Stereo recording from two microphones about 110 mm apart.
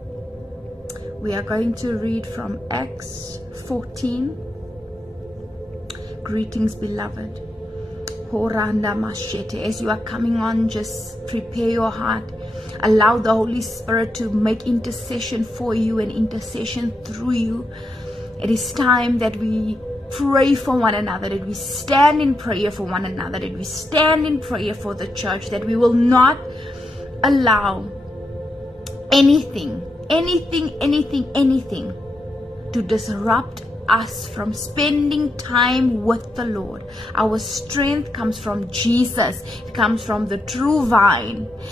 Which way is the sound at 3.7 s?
10° left (ahead or behind).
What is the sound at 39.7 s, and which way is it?
A woman's voice, centre (ahead or behind).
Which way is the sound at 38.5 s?
45° right (ahead or behind).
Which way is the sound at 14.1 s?
5° left (ahead or behind).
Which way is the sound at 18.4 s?
Centre (ahead or behind).